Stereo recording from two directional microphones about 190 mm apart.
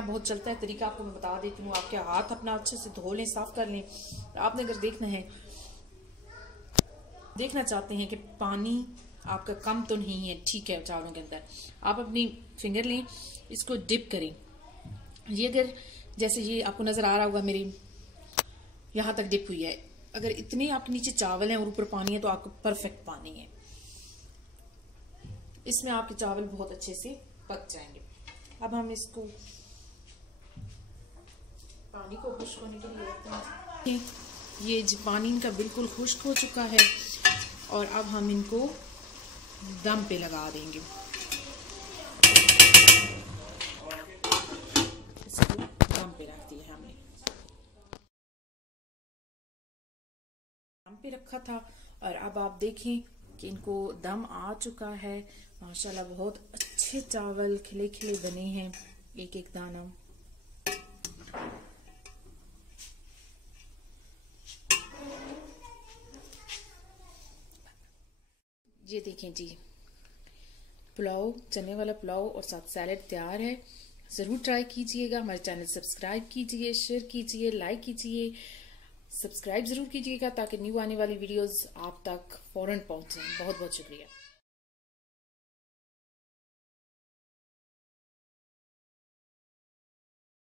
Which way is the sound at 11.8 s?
45° right (ahead or behind).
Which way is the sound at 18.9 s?
40° right (ahead or behind).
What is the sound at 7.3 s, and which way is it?
A woman's voice, 40° right (ahead or behind).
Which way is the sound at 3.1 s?
40° right (ahead or behind).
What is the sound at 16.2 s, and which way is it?
A woman's voice, 45° right (ahead or behind).